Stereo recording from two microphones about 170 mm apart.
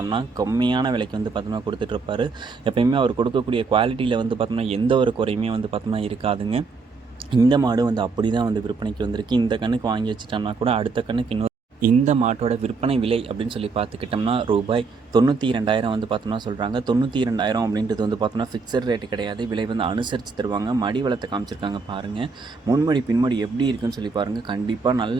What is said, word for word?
கம்மியான விலைக்கு வந்து பார்த்தோம்னா கொடுத்துட்ருப்பாரு. எப்பயுமே அவர் கொடுக்கக்கூடிய குவாலிட்டியில் வந்து பார்த்தோம்னா எந்த ஒரு குறையுமே வந்து பார்த்தோம்னா இருக்காதுங்க. இந்த மாடு வந்து அப்படி தான் வந்து விற்பனைக்கு வந்திருக்கு. இந்த கண்ணுக்கு வாங்கி வச்சுட்டோம்னா கூட அடுத்த கண்ணுக்கு இன்னொரு இந்த மாட்டோட விற்பனை விலை அப்படின்னு சொல்லி பார்த்துக்கிட்டோம்னா ரூபாய் தொண்ணூற்றி இரண்டாயிரம் வந்து பார்த்தோம்னா சொல்கிறாங்க. தொண்ணூற்றி இரண்டாயிரம் அப்படின்றது வந்து பார்த்தோம்னா ஃபிக்ஸட் ரேட்டு கிடையாது, விலை வந்து அனுசரித்து தருவாங்க. மடி வளத்தை காமிச்சிருக்காங்க பாருங்கள், முன்மடி பின்மடி எப்படி இருக்குன்னு சொல்லி பாருங்கள். கண்டிப்பாக நல்ல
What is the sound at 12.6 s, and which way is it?
Speech, 35° right (ahead or behind).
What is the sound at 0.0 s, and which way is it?
Speech, 25° right (ahead or behind).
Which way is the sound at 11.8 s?
50° right (ahead or behind).